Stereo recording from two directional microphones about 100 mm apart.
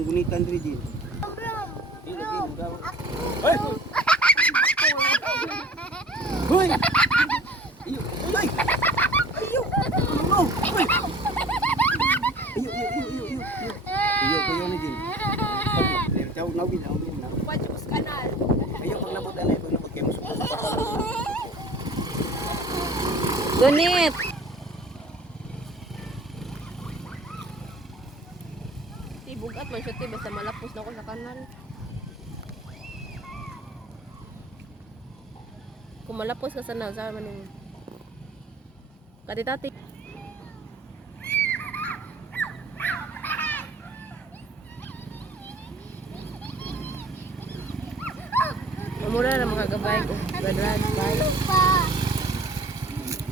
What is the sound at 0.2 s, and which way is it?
Speech, 25° left (ahead or behind).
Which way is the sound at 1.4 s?
20° left (ahead or behind).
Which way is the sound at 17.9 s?
30° left (ahead or behind).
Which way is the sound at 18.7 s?
20° left (ahead or behind).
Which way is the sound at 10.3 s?
20° left (ahead or behind).